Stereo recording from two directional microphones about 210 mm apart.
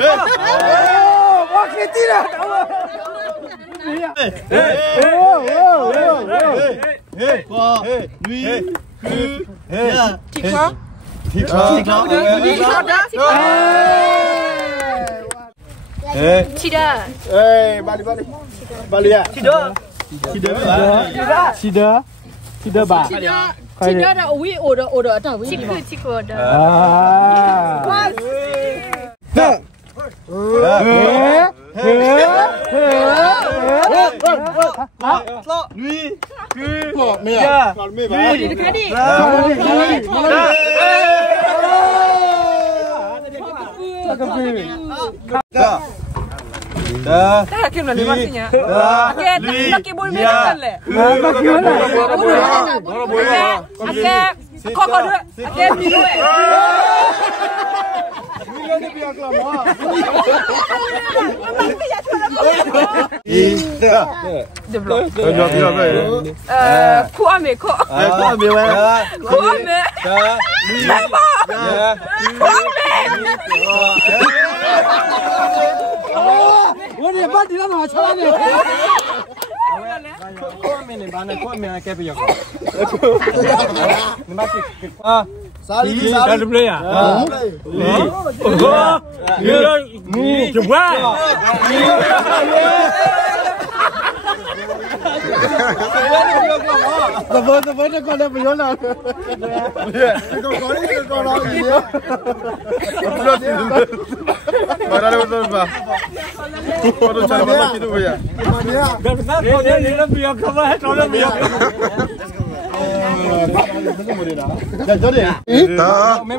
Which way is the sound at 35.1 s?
Centre (ahead or behind).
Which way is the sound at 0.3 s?
50° right (ahead or behind).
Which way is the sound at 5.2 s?
20° left (ahead or behind).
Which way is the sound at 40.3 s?
5° right (ahead or behind).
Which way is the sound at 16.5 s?
Centre (ahead or behind).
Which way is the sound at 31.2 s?
20° left (ahead or behind).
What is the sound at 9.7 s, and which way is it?
Speech, 25° right (ahead or behind).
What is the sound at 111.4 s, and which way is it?
Speech, 20° right (ahead or behind).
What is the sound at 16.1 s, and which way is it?
Speech, 20° right (ahead or behind).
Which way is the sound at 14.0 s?
Centre (ahead or behind).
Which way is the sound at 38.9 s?
5° right (ahead or behind).